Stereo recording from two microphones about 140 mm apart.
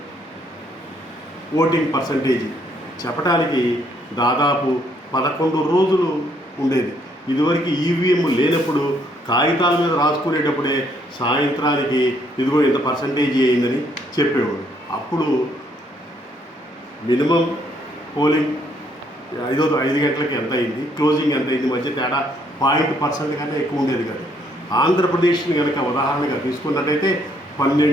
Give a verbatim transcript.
Voting percentage చెప్పడానికి దాదాపు పదకొండు రోజులు ఉండేది. ఇదివరకు ఈవీఎం లేనప్పుడు కాగితాల మీద రాసుకునేటప్పుడే సాయంత్రానికి ఇదిగో ఇంత పర్సంటేజ్ అయిందని చెప్పేవాడు. అప్పుడు మినిమం పోలింగ్ ఐదో ఐదు గంటలకి ఎంత అయింది, క్లోజింగ్ ఎంత అయింది, మధ్య తేడా పాయింట్ పర్సెంట్ కన్నా ఎక్కువ ఉండేది కాదు. ఆంధ్రప్రదేశ్ని కనుక ఉదాహరణగా తీసుకున్నట్టయితే పన్నెండు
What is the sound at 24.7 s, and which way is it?
A man's voice, 30° left (ahead or behind).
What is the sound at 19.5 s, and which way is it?
A man's voice, 30° left (ahead or behind).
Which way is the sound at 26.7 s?
25° left (ahead or behind).